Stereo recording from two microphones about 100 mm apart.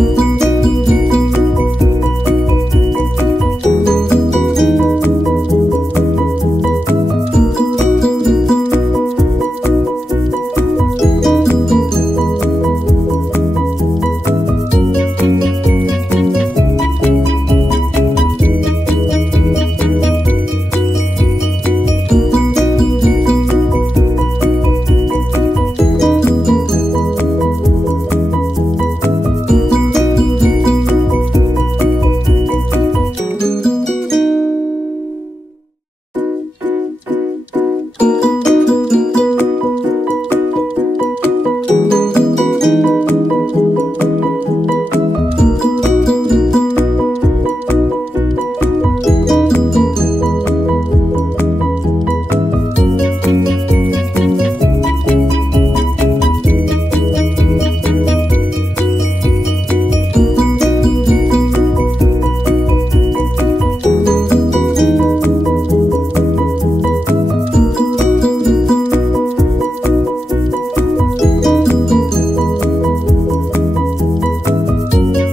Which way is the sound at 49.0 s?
Centre (ahead or behind).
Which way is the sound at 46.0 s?
5° left (ahead or behind).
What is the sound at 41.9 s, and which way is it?
Music, 5° left (ahead or behind).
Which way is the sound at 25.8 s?
5° left (ahead or behind).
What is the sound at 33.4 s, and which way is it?
Music, 5° left (ahead or behind).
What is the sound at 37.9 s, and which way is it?
Music, 10° left (ahead or behind).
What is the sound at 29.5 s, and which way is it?
Music, 5° left (ahead or behind).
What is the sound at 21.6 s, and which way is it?
Music, 5° left (ahead or behind).